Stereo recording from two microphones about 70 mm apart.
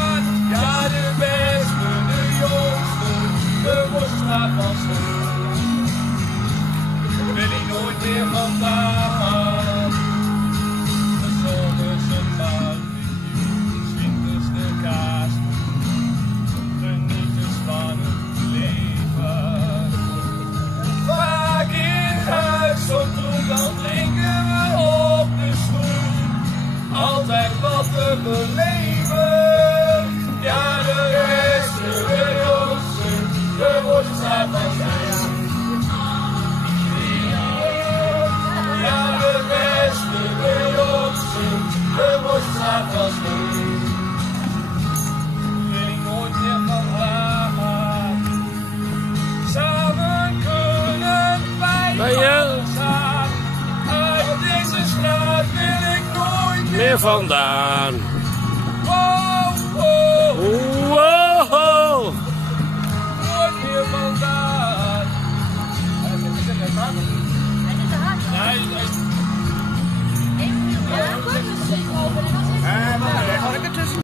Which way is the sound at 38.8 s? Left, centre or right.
Left.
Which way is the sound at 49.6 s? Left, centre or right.
Left.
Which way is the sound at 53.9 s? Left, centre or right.
Left.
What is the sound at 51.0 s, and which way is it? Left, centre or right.
Music, left.